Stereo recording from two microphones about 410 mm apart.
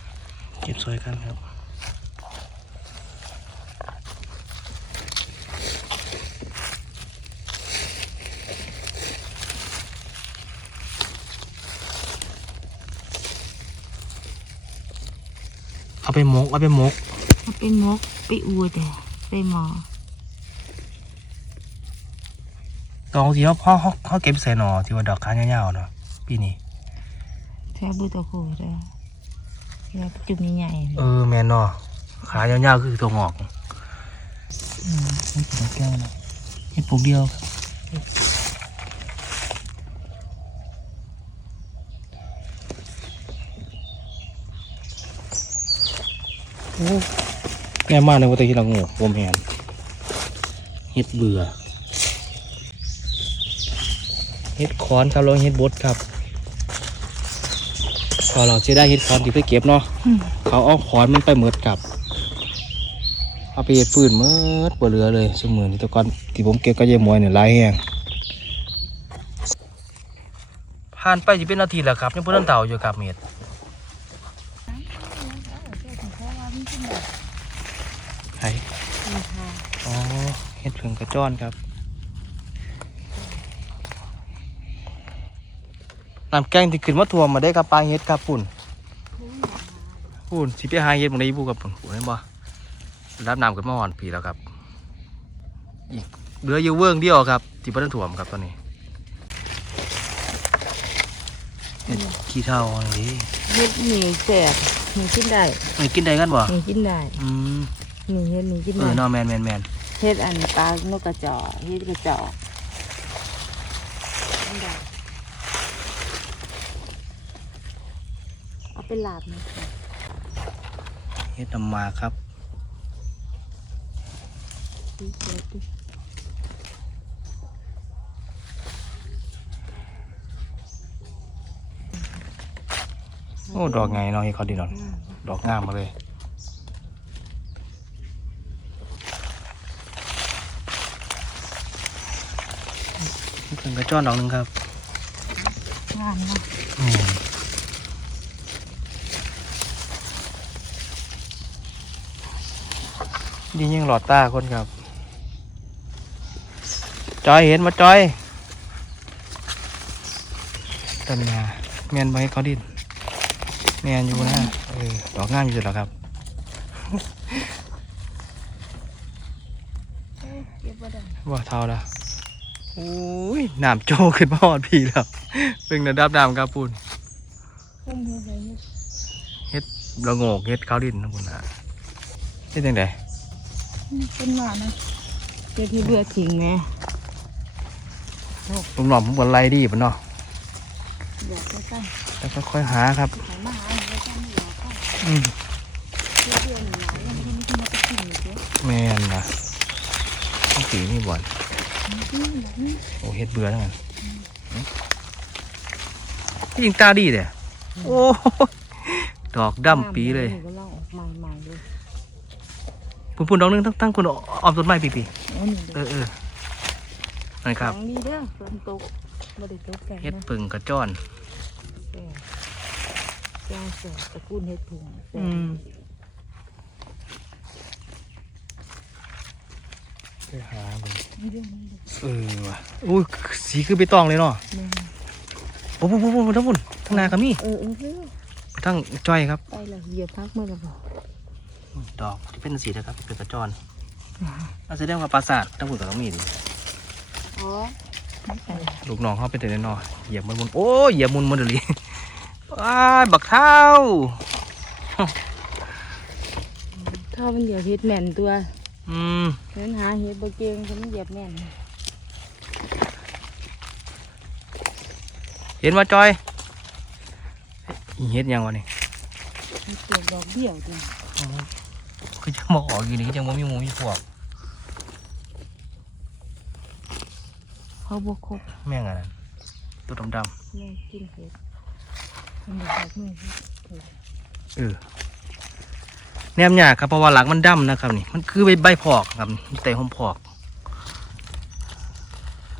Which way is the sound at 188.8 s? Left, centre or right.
Centre.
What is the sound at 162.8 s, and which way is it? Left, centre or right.
Crumpling, centre.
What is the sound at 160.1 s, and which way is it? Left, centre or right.
Clip-clop, centre.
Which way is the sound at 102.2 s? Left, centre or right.
Centre.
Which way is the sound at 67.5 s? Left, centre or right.
Centre.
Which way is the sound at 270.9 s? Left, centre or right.
Centre.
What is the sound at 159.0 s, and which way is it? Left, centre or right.
Horse, centre.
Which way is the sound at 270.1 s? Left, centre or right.
Right.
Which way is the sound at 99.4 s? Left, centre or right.
Centre.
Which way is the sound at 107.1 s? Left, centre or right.
Centre.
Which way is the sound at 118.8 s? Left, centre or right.
Centre.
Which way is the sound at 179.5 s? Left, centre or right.
Centre.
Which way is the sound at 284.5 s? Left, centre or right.
Centre.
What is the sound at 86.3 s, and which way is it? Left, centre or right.
Speech, centre.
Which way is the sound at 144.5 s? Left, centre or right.
Left.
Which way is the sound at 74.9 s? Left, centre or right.
Centre.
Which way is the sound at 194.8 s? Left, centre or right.
Centre.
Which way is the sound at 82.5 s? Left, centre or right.
Centre.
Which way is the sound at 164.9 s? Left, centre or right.
Centre.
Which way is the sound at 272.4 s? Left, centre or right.
Centre.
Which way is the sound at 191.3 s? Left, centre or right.
Centre.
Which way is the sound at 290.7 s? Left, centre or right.
Centre.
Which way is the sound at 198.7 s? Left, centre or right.
Centre.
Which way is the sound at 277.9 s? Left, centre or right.
Centre.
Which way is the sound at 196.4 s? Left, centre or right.
Centre.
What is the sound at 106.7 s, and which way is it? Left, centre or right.
Speech, left.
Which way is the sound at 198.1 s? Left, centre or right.
Centre.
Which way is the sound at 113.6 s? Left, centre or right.
Centre.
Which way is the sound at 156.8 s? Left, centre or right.
Centre.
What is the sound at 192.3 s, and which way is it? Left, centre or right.
Speech, centre.